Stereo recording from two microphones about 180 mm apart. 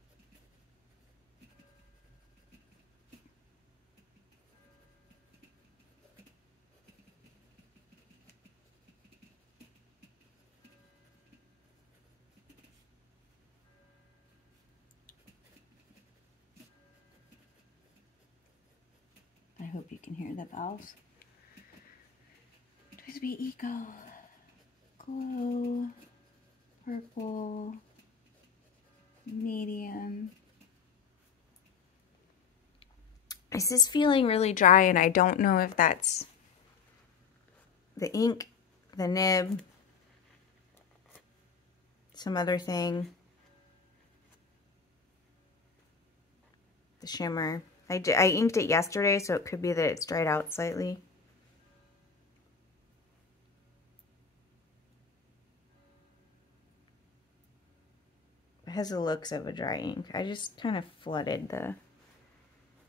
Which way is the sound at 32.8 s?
20° left (ahead or behind).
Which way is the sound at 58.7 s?
20° left (ahead or behind).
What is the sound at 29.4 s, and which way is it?
Humming, 50° left (ahead or behind).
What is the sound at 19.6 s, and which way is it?
Speech, 45° left (ahead or behind).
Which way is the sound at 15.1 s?
50° left (ahead or behind).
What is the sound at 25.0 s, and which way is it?
Humming, 45° left (ahead or behind).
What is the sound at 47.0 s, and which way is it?
A woman's voice, 20° left (ahead or behind).